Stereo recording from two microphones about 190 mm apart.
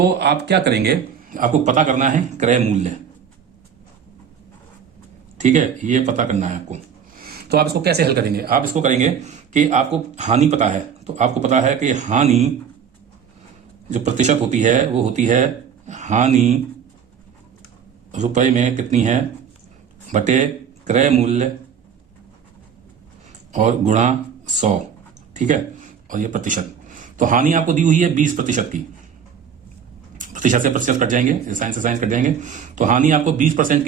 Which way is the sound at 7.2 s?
55° right (ahead or behind).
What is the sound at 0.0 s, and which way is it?
A man's voice, 60° right (ahead or behind).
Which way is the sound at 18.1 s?
40° right (ahead or behind).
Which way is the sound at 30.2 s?
45° right (ahead or behind).